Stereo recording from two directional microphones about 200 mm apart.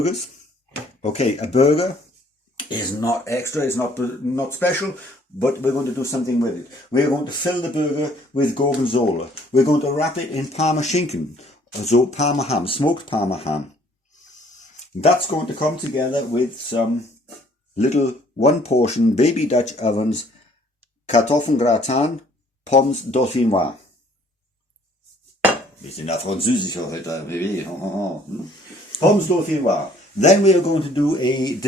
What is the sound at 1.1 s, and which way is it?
Speech, 35° left (ahead or behind).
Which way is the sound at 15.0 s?
30° left (ahead or behind).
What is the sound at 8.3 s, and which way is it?
Speech, 25° left (ahead or behind).